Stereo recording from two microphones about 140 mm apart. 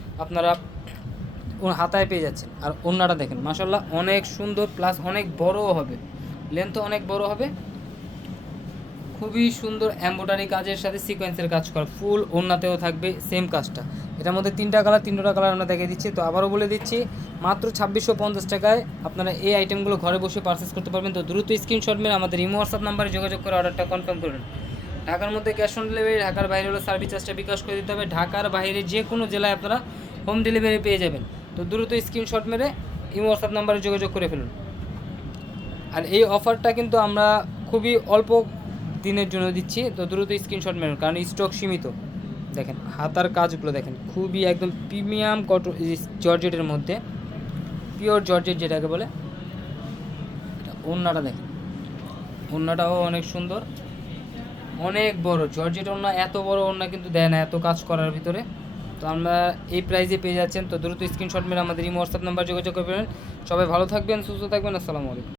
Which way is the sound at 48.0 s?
10° right (ahead or behind).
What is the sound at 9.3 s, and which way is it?
Speech, centre (ahead or behind).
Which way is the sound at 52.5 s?
25° right (ahead or behind).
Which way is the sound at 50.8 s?
25° right (ahead or behind).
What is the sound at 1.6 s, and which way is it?
Speech, 15° right (ahead or behind).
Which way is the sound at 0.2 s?
Centre (ahead or behind).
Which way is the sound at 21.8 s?
35° right (ahead or behind).